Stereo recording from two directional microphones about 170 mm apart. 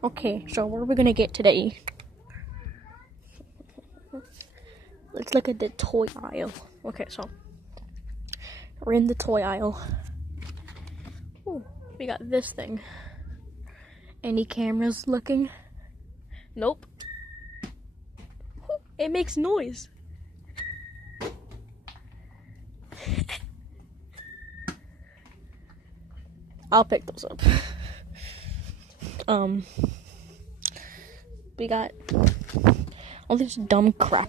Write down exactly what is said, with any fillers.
Okay, so what are we gonna get today? Let's look at the toy aisle. Okay, so we're in the toy aisle. Ooh, we got this thing. Any cameras looking? Nope. Ooh, it makes noise. I'll pick those up. Um, we got all this dumb crap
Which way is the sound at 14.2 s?
10° right (ahead or behind).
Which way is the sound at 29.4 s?
45° right (ahead or behind).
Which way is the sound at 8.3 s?
20° right (ahead or behind).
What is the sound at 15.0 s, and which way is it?
A woman's voice, 15° right (ahead or behind).